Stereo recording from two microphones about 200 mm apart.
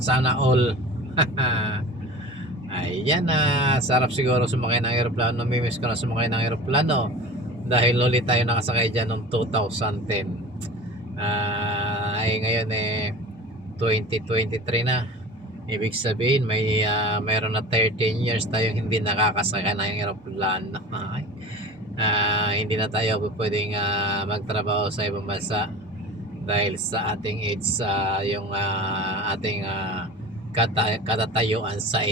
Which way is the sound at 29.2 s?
30° right (ahead or behind).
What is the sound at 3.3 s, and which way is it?
Speech, 30° right (ahead or behind).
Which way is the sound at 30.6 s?
25° right (ahead or behind).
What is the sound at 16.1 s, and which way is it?
Speech, 25° right (ahead or behind).